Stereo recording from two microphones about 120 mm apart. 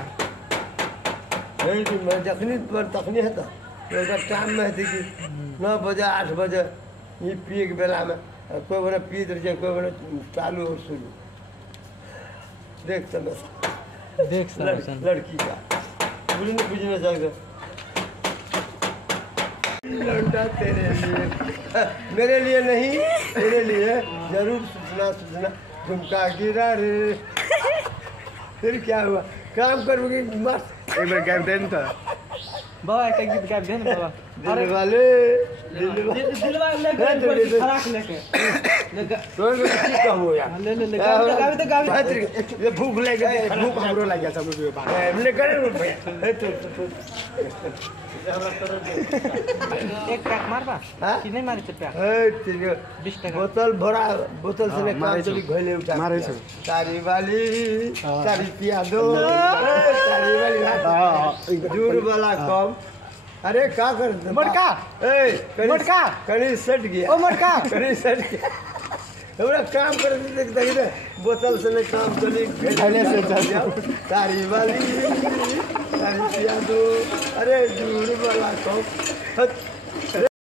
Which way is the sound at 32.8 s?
15° right (ahead or behind).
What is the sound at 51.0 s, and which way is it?
A man's voice, 20° right (ahead or behind).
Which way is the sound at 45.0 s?
15° right (ahead or behind).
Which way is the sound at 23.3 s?
15° right (ahead or behind).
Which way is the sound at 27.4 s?
25° right (ahead or behind).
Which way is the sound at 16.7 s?
10° right (ahead or behind).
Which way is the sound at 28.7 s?
25° right (ahead or behind).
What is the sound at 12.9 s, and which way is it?
Speech, 15° right (ahead or behind).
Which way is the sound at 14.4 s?
70° left (ahead or behind).